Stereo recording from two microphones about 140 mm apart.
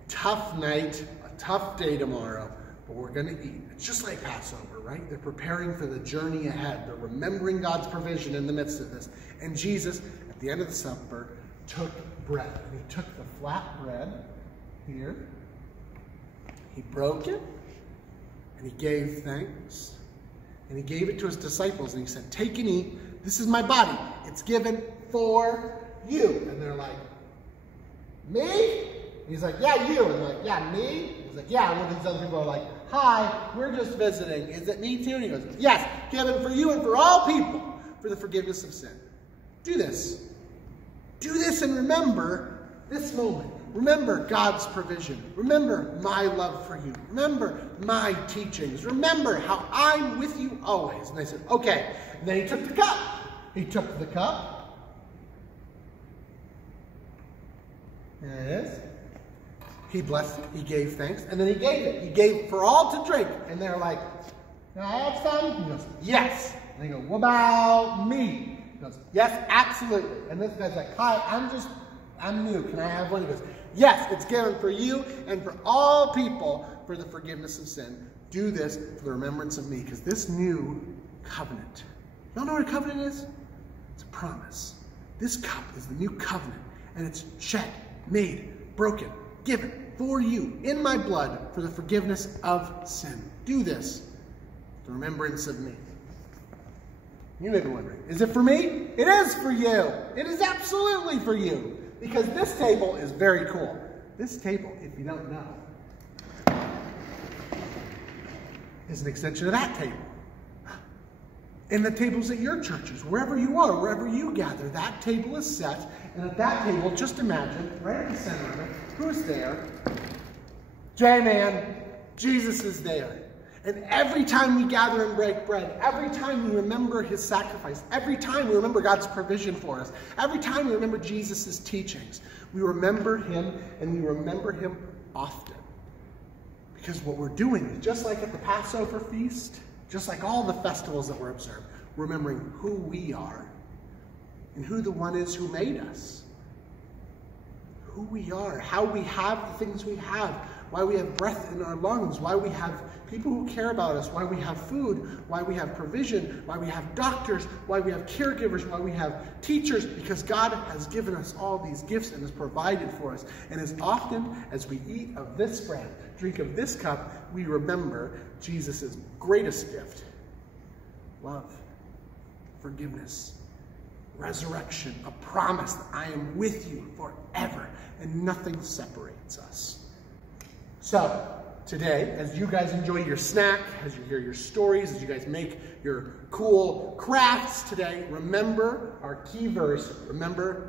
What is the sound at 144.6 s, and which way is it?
A man's voice, 5° right (ahead or behind).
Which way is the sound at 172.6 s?
5° right (ahead or behind).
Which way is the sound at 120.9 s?
15° left (ahead or behind).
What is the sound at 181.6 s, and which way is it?
A man's voice, 5° right (ahead or behind).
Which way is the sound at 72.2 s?
20° right (ahead or behind).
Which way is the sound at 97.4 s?
15° right (ahead or behind).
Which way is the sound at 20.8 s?
5° right (ahead or behind).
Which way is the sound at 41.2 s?
5° right (ahead or behind).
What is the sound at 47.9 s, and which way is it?
A man's voice, 5° right (ahead or behind).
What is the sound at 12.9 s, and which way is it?
Speech, 5° right (ahead or behind).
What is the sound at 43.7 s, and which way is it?
A man's voice, 10° right (ahead or behind).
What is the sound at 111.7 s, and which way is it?
A man's voice, 10° right (ahead or behind).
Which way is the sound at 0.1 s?
5° right (ahead or behind).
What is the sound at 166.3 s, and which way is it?
A man's voice, 20° right (ahead or behind).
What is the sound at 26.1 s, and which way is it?
A man's voice, 10° right (ahead or behind).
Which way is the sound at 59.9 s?
15° right (ahead or behind).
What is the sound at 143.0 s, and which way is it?
A man's voice, 5° right (ahead or behind).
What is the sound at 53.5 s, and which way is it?
A man's voice, 5° right (ahead or behind).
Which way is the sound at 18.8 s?
10° right (ahead or behind).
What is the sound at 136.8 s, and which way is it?
Speech, 5° right (ahead or behind).